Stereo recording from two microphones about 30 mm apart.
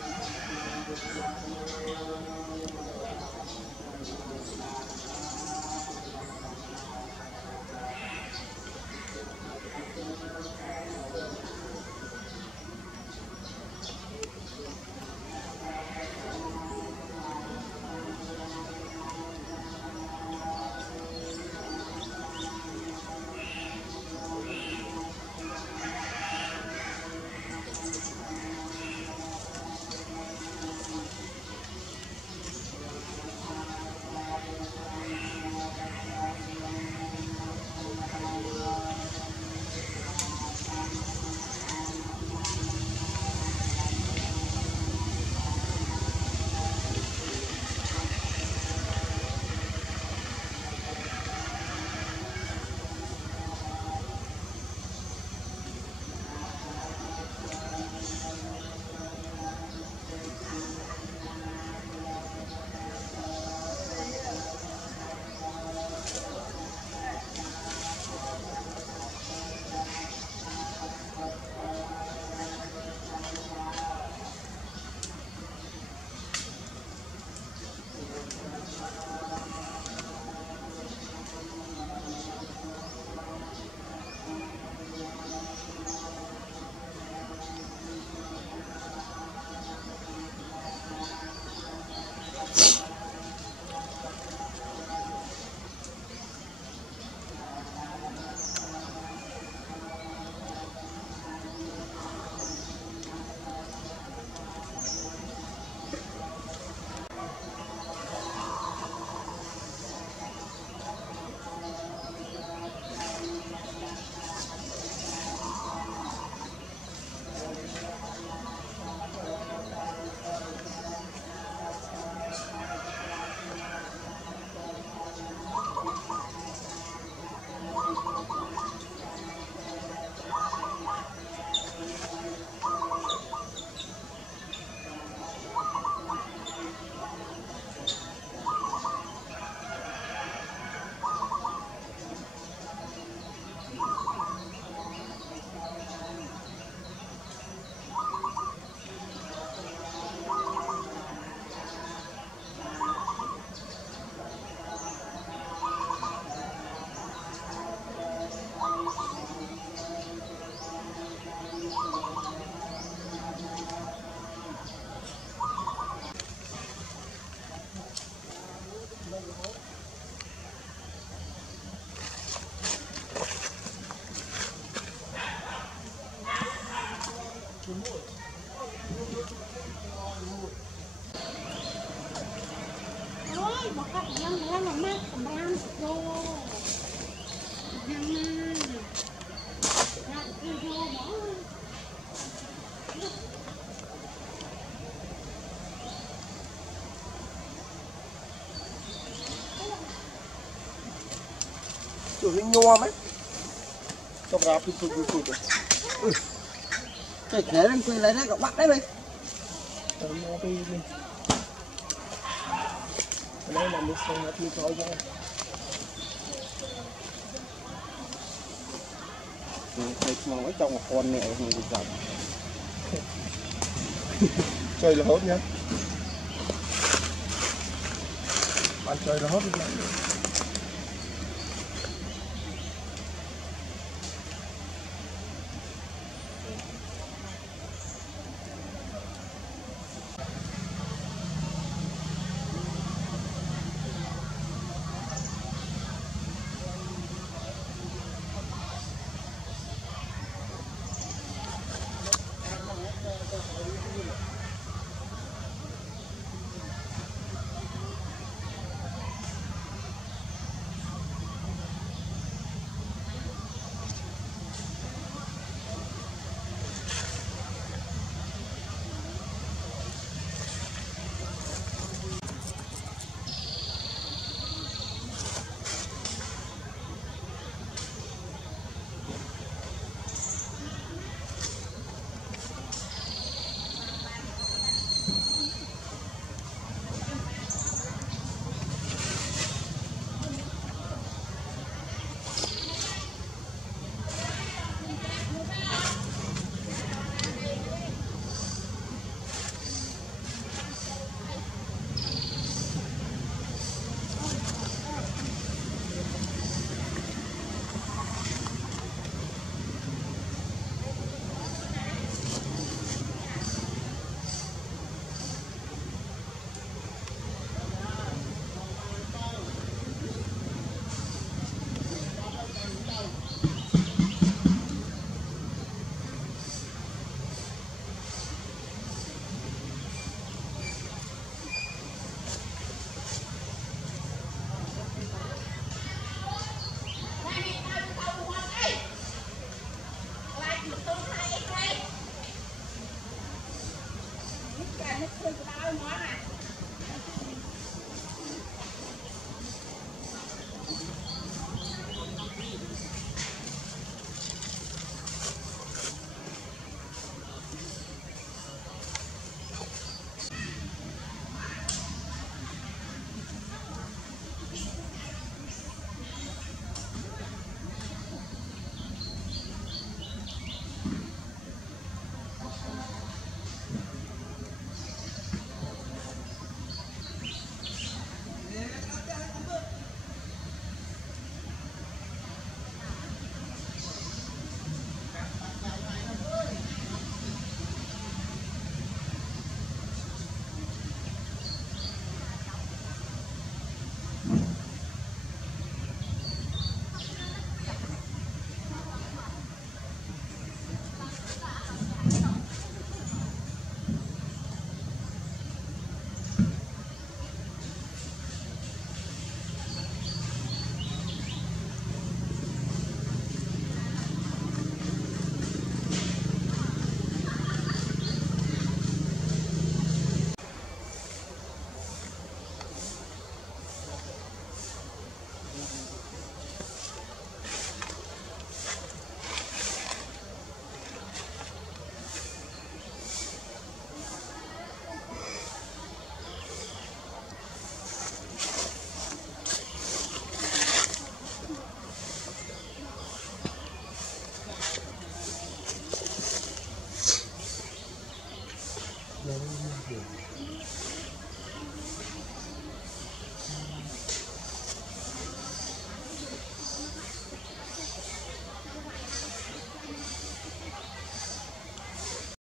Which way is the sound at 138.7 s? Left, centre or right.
Centre.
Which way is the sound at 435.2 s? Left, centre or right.
Centre.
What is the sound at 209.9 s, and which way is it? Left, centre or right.
Music, right.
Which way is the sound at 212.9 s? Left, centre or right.
Right.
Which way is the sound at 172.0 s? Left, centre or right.
Left.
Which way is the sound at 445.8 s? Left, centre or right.
Left.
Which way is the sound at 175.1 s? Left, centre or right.
Centre.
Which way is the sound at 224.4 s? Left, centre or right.
Centre.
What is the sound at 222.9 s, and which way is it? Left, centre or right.
Vehicle, right.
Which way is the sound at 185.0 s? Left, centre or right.
Centre.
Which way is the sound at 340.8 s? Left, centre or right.
Left.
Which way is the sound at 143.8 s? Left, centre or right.
Centre.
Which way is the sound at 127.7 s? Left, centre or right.
Centre.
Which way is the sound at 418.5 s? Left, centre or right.
Centre.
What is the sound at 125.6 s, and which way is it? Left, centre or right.
Music, centre.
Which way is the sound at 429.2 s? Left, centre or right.
Centre.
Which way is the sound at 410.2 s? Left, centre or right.
Centre.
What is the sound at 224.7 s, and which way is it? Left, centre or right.
Vehicle, centre.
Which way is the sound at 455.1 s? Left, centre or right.
Centre.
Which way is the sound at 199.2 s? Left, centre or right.
Centre.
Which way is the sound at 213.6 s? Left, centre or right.
Centre.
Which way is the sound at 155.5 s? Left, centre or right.
Centre.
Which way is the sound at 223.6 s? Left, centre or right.
Centre.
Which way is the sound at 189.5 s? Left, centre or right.
Centre.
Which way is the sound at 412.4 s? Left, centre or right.
Centre.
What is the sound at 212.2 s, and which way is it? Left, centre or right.
Bow-wow, right.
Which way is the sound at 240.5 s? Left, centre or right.
Centre.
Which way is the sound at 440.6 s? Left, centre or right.
Centre.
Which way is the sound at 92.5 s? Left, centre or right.
Right.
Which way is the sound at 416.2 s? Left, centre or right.
Centre.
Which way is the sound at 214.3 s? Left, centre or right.
Right.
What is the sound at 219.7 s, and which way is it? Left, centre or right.
Speech, centre.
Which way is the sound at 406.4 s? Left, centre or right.
Left.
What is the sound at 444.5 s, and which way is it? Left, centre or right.
Vehicle, centre.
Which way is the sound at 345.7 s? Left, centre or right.
Left.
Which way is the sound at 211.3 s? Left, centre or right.
Centre.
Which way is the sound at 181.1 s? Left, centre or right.
Centre.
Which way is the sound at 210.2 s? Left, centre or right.
Centre.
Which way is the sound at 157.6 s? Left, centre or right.
Centre.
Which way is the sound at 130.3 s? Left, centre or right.
Centre.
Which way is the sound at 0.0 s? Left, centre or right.
Centre.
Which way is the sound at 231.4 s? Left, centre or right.
Centre.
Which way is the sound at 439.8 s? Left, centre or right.
Left.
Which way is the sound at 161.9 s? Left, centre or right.
Centre.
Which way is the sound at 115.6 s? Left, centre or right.
Centre.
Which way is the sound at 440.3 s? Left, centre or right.
Left.